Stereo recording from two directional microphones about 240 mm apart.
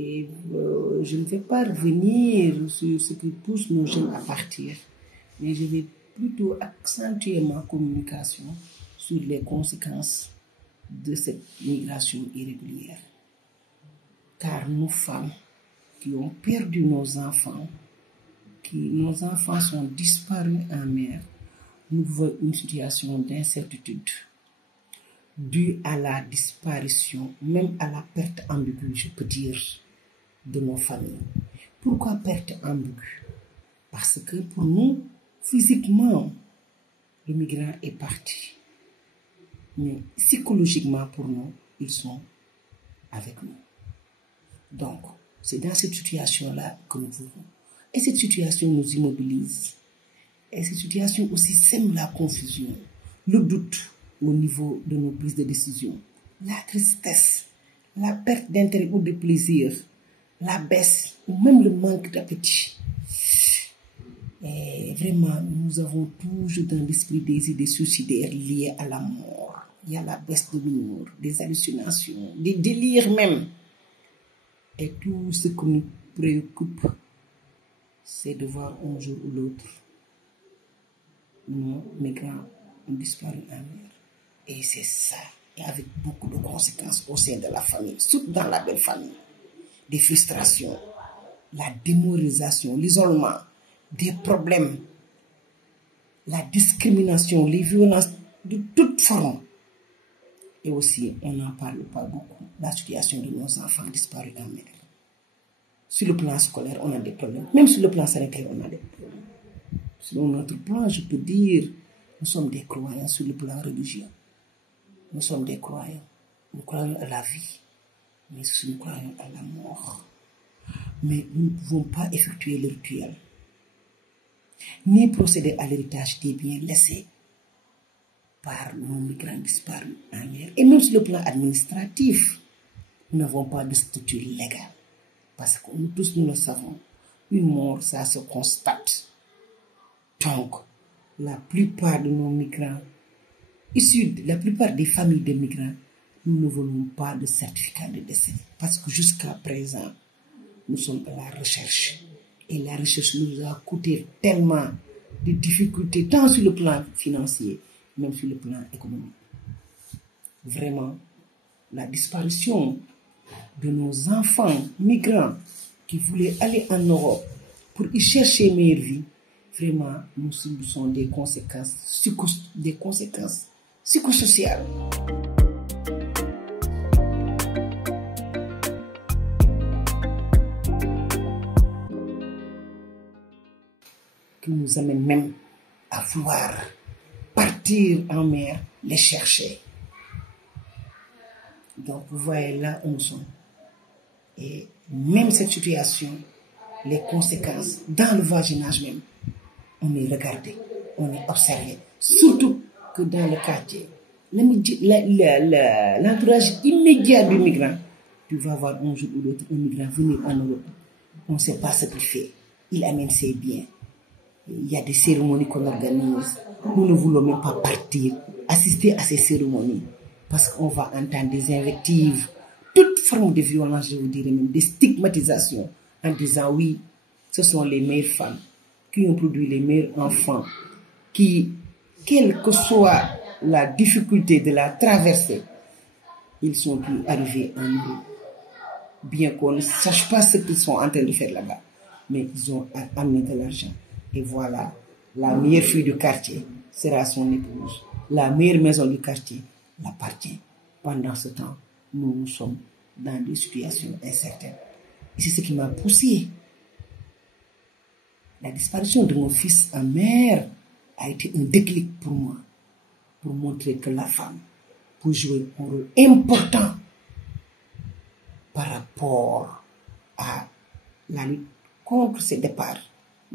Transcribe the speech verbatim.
Et euh, je ne vais pas revenir sur ce qui pousse nos jeunes à partir, mais je vais plutôt accentuer ma communication sur les conséquences de cette migration irrégulière. Car nos femmes qui ont perdu nos enfants, qui, nos enfants sont disparus en mer, nous voyons une situation d'incertitude due à la disparition, même à la perte ambiguë, je peux dire, de nos familles. Pourquoi perte ambiguë? Parce que pour nous, physiquement, le migrant est parti. Mais psychologiquement, pour nous, ils sont avec nous. Donc, c'est dans cette situation-là que nous vivons. Et cette situation nous immobilise. Et cette situation aussi sème la confusion, le doute au niveau de nos prises de décision, la tristesse, la perte d'intérêt ou de plaisir, la baisse ou même le manque d'appétit. Et vraiment, nous avons toujours dans l'esprit des idées suicidaires liées à la mort. Il y a la baisse de l'humour, des hallucinations, des délires même. Et tout ce qui nous préoccupe, c'est de voir un jour ou l'autre nos migrants ont disparu en mer. Et c'est ça, et avec beaucoup de conséquences au sein de la famille, surtout dans la belle famille. Des frustrations, la démoralisation, l'isolement, des problèmes, la discrimination, les violences de toutes formes. Et aussi, on n'en parle pas beaucoup, la situation de nos enfants disparus en mer. Sur le plan scolaire, on a des problèmes. Même sur le plan sanitaire, on a des problèmes. Sur notre plan, je peux dire, nous sommes des croyants sur le plan religieux. Nous sommes des croyants. Nous croyons à la vie, mais nous croyons à la mort. Mais nous ne pouvons pas effectuer le rituel, ni procéder à l'héritage des biens laissés par nos migrants disparus en mer. Et même sur le plan administratif, nous n'avons pas de statut légal. Parce que nous tous, nous le savons, une mort, ça se constate. Donc, la plupart de nos migrants, issus de la plupart des familles de migrants, nous ne voulons pas de certificat de décès. Parce que jusqu'à présent, nous sommes à la recherche. Et la recherche nous a coûté tellement de difficultés, tant sur le plan financier, même sur le plan économique. Vraiment, la disparition de nos enfants migrants qui voulaient aller en Europe pour y chercher une meilleure vie, vraiment, nous subissons des conséquences, des conséquences psychosociales. Qui nous amènent même à vouloir partir en mer, les chercher. Donc, vous voyez là où nous sommes. Et même cette situation, les conséquences, dans le voisinage même, on est regardé, on est observé. Surtout que dans le quartier, l'entourage immédiat du migrant, tu vas voir un jour ou l'autre un migrant venir en Europe. On ne sait pas ce qu'il fait. Il amène ses biens. Il y a des cérémonies qu'on organise. Nous ne voulons même pas partir, assister à ces cérémonies. Parce qu'on va entendre des invectives, toute forme de violence, je vous dirais même, des stigmatisations, en disant oui, ce sont les meilleures femmes qui ont produit les meilleurs enfants, qui, quelle que soit la difficulté de la traversée, ils sont plus arrivés en Europe. Bien qu'on ne sache pas ce qu'ils sont en train de faire là-bas, mais ils ont amené de l'argent. Et voilà, la meilleure fille du quartier sera son épouse. La meilleure maison du quartier l'appartient. Pendant ce temps, nous, nous sommes dans des situations incertaines. Et c'est ce qui m'a poussé. La disparition de mon fils en mer a été un déclic pour moi, pour montrer que la femme peut jouer un rôle important par rapport à la lutte contre ces départs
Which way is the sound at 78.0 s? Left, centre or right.
Right.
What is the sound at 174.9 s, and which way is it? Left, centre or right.
Music, centre.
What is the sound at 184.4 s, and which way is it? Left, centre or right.
Speech, right.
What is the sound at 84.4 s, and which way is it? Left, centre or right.
Speech, right.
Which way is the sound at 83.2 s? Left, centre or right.
Right.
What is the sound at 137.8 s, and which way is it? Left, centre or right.
Speech, right.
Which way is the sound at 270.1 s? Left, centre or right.
Right.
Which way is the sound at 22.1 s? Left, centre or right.
Right.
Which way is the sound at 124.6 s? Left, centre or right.
Right.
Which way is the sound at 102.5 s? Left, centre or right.
Right.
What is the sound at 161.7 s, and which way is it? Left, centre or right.
Speech, right.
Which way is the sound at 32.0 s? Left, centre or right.
Right.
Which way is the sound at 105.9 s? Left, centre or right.
Right.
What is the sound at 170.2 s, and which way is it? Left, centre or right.
Speech, right.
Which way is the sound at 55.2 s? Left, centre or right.
Right.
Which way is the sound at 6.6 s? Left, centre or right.
Right.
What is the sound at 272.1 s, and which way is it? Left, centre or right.
Speech, right.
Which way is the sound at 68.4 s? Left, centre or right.
Right.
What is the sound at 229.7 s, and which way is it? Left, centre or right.
Speech, right.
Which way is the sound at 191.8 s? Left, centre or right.
Right.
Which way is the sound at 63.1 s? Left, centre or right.
Right.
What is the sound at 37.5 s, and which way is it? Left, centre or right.
Speech, right.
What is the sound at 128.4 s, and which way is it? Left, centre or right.
Speech, right.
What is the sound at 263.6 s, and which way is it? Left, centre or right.
Speech, right.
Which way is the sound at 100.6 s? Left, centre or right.
Right.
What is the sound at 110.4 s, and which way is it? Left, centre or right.
Speech, right.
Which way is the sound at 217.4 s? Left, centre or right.
Right.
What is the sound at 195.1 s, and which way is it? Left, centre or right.
Speech, right.